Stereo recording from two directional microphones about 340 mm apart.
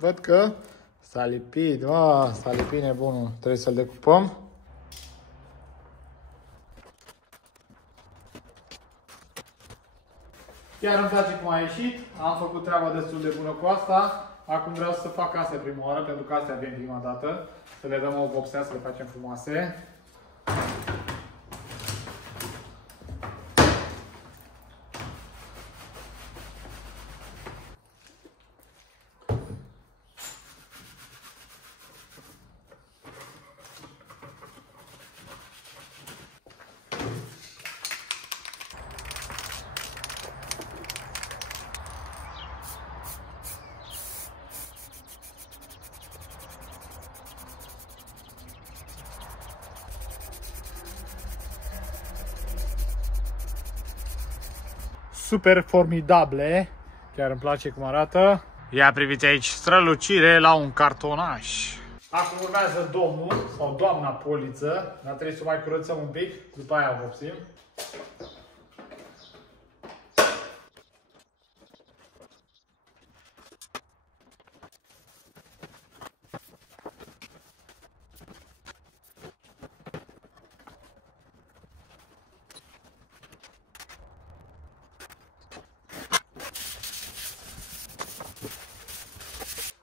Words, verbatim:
Văd că s-a lipit, oh, s-a lipit nebunul, trebuie să-l decupăm. Chiar îmi place cum a ieșit, am făcut treaba destul de bună cu asta. Acum vreau să fac astea prima oară, pentru că astea avem prima dată. Să le dăm o vopsea, să le facem frumoase. Super formidabile, chiar îmi place cum arată. Ia priviți aici, strălucire la un cartonaș. Acum urmează domnul sau doamna poliță, dar trebuie să o mai curățăm un pic, după aia o vopsim.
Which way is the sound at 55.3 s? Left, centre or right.
Centre.